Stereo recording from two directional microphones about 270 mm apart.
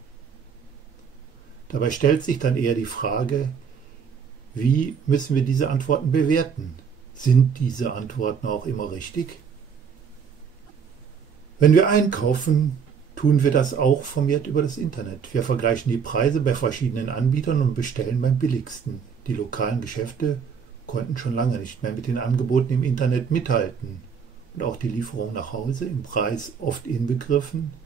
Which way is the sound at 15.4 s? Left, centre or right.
Left.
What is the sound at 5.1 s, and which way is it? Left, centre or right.
Speech, left.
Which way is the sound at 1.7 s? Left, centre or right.
Left.